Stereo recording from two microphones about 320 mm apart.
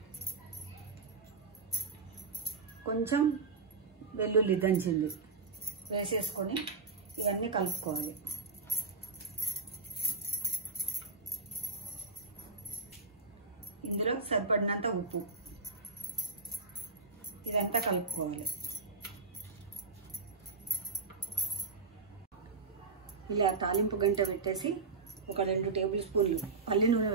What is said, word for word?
కొంచెం వెల్లుల్లి దంచింది వేసేసుకొని ఇవన్నీ కలుపుకోవాలి. ఇందులో సరిపడినంత ఉప్పు, ఇదంతా కలుపుకోవాలి. ఇలా తాలింపు గంట పెట్టేసి ఒక రెండు టేబుల్ స్పూన్లు పల్లి నూనె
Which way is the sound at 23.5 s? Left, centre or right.
Centre.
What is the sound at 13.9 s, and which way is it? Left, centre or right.
A woman's voice, centre.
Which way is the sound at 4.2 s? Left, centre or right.
Centre.